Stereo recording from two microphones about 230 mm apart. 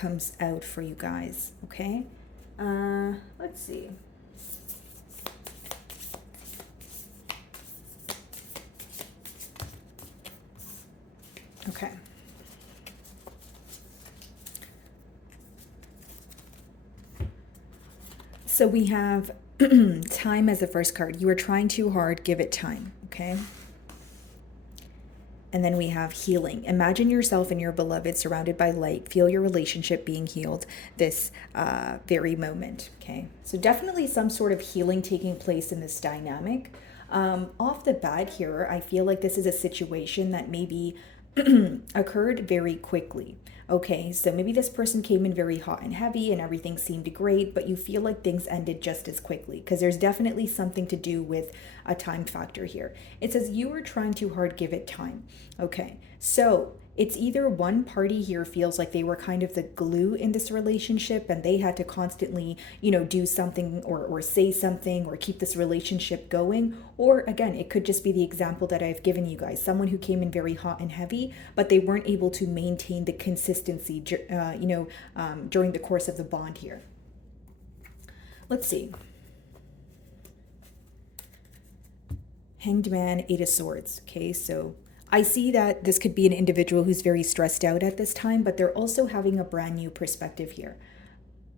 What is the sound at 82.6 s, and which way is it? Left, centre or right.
A woman's voice, left.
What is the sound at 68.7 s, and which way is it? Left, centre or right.
A woman's voice, left.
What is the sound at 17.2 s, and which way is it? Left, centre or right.
Vehicle, left.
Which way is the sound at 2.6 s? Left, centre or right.
Left.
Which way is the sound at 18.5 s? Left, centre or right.
Left.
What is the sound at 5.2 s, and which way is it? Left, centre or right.
Shuffling cards, left.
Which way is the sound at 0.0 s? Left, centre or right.
Left.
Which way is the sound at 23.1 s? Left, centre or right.
Left.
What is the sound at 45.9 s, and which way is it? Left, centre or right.
A woman's voice, left.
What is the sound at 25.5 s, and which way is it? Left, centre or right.
A woman's voice, left.